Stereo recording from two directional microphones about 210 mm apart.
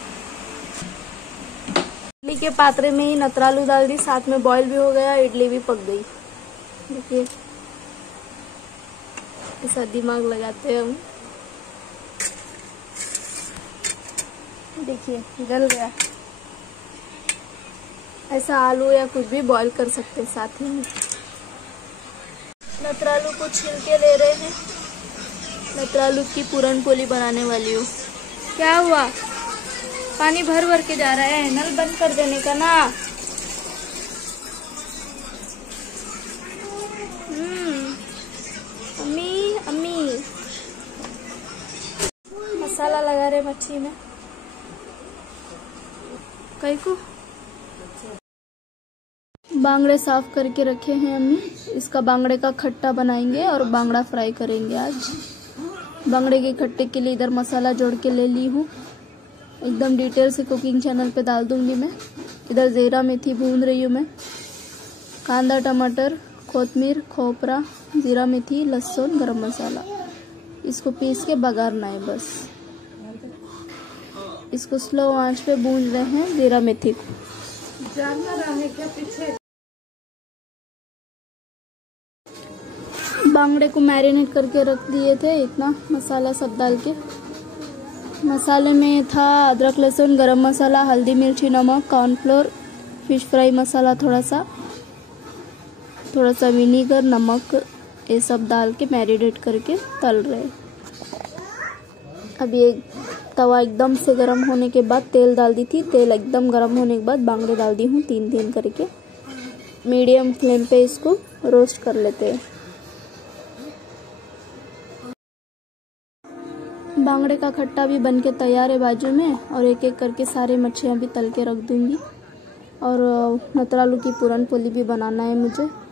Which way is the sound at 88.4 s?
20° left (ahead or behind).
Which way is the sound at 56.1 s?
20° left (ahead or behind).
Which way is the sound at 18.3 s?
15° left (ahead or behind).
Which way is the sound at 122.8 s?
25° left (ahead or behind).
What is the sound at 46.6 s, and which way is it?
Speech, centre (ahead or behind).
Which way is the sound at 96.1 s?
35° left (ahead or behind).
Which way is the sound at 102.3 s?
15° left (ahead or behind).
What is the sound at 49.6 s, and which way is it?
A woman's voice, 25° left (ahead or behind).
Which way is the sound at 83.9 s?
20° left (ahead or behind).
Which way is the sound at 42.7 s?
10° left (ahead or behind).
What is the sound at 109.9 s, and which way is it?
A woman's voice, 25° left (ahead or behind).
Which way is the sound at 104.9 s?
20° left (ahead or behind).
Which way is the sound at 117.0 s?
25° left (ahead or behind).